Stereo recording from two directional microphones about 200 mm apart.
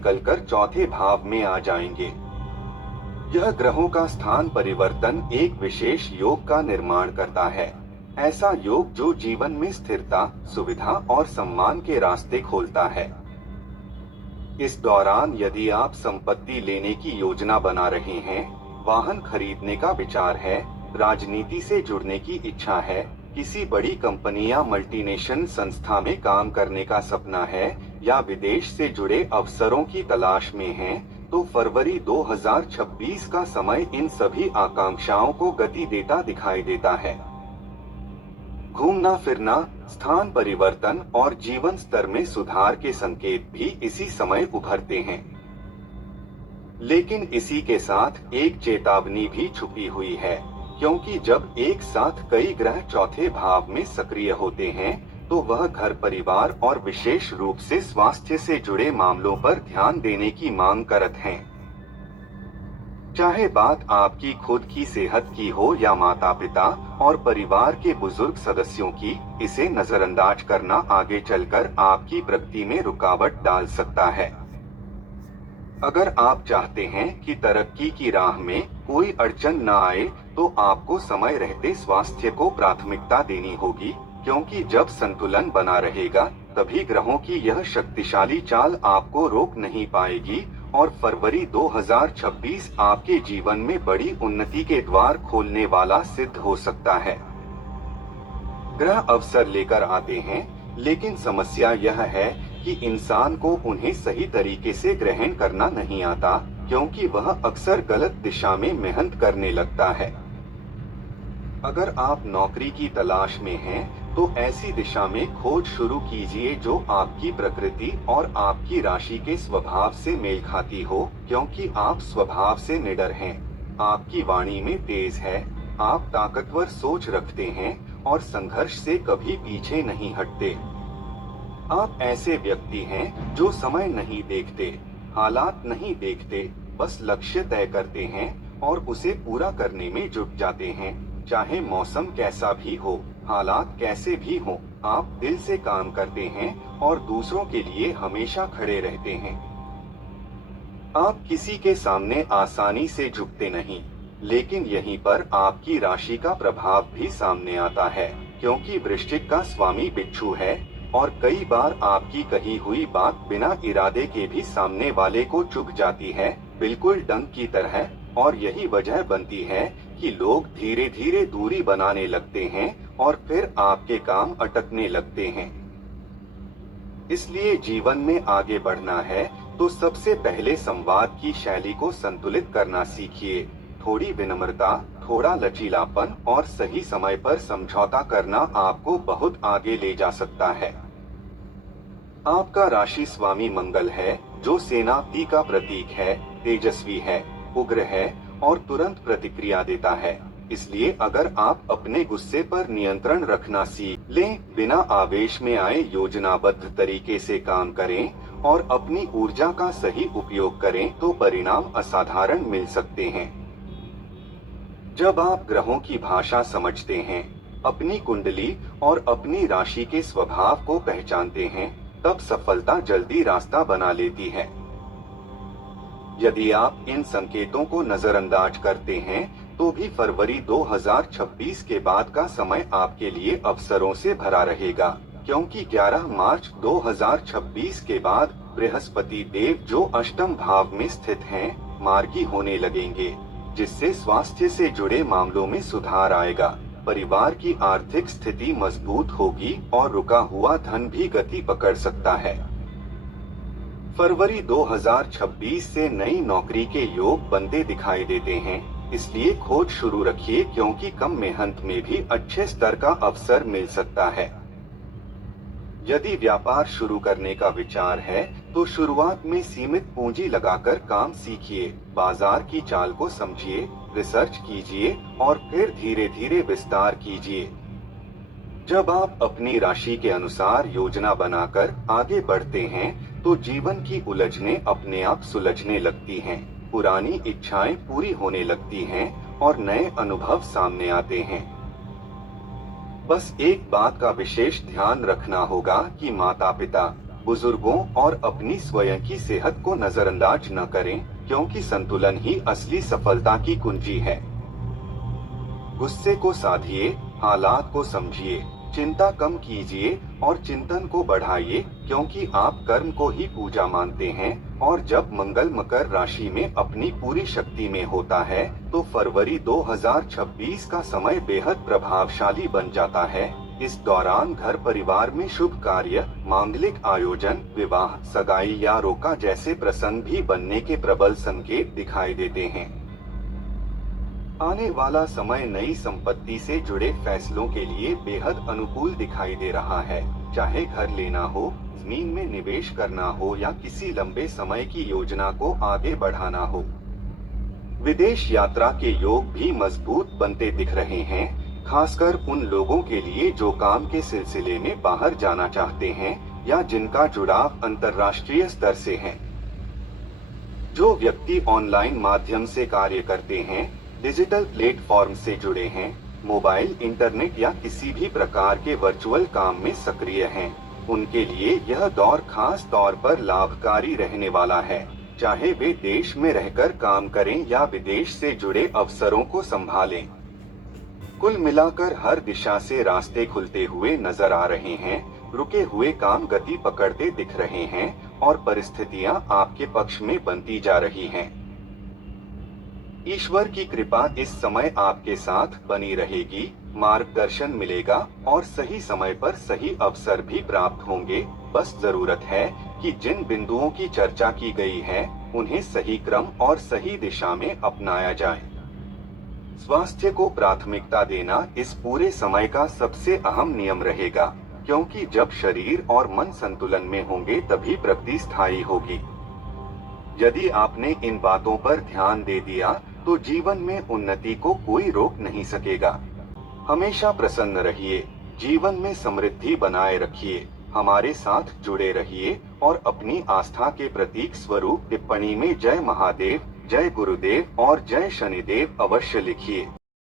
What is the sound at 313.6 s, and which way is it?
Speech, 15° right (ahead or behind).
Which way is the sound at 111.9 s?
10° right (ahead or behind).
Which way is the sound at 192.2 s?
10° right (ahead or behind).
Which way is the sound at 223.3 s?
15° right (ahead or behind).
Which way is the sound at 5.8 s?
10° right (ahead or behind).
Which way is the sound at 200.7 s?
15° right (ahead or behind).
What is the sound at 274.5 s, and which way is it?
Speech, 10° right (ahead or behind).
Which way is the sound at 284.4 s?
15° right (ahead or behind).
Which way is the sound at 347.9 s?
10° right (ahead or behind).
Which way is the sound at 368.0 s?
15° right (ahead or behind).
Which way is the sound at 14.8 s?
10° right (ahead or behind).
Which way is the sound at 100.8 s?
10° right (ahead or behind).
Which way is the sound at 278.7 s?
15° right (ahead or behind).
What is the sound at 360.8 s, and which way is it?
Speech, 10° right (ahead or behind).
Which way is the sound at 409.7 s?
15° right (ahead or behind).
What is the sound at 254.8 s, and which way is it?
Speech, 15° right (ahead or behind).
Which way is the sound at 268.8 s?
15° right (ahead or behind).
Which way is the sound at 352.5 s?
10° right (ahead or behind).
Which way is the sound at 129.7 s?
15° right (ahead or behind).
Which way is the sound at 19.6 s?
15° right (ahead or behind).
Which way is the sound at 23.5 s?
10° right (ahead or behind).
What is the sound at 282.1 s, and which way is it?
A man's voice, 10° right (ahead or behind).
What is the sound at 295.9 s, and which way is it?
A man's voice, 15° right (ahead or behind).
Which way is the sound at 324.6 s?
15° right (ahead or behind).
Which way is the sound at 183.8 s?
10° right (ahead or behind).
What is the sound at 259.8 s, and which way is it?
Speech, 15° right (ahead or behind).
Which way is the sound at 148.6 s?
15° right (ahead or behind).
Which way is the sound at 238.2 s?
10° right (ahead or behind).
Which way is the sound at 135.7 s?
15° right (ahead or behind).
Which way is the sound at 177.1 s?
10° right (ahead or behind).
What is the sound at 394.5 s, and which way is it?
Speech, 15° right (ahead or behind).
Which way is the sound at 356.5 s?
15° right (ahead or behind).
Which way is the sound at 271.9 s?
15° right (ahead or behind).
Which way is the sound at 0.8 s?
10° right (ahead or behind).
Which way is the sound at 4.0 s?
10° right (ahead or behind).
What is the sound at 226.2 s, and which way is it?
Speech, 10° right (ahead or behind).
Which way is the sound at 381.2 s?
15° right (ahead or behind).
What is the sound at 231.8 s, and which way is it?
Speech, 10° right (ahead or behind).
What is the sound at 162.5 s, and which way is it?
Speech, 15° right (ahead or behind).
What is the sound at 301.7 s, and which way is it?
Speech, 15° right (ahead or behind).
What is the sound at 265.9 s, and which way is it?
Speech, 15° right (ahead or behind).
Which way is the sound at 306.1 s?
15° right (ahead or behind).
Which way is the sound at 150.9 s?
10° right (ahead or behind).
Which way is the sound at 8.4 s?
10° right (ahead or behind).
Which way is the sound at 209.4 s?
10° right (ahead or behind).